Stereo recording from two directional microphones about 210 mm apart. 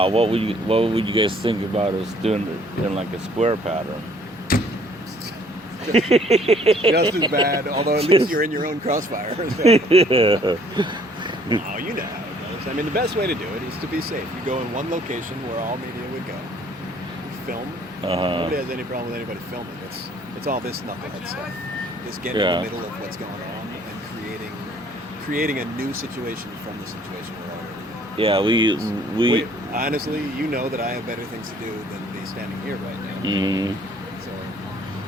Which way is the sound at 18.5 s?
45° right (ahead or behind).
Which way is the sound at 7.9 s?
25° right (ahead or behind).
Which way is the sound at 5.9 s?
30° right (ahead or behind).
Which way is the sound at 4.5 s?
45° left (ahead or behind).